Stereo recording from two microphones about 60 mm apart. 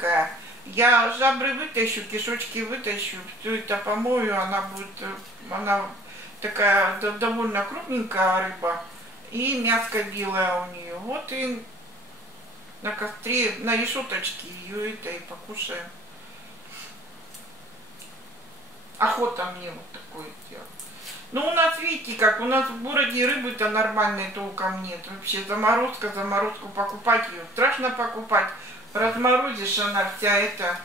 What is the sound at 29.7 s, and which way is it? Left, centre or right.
A woman's voice, right.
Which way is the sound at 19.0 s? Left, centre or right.
Right.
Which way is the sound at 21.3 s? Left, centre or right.
Right.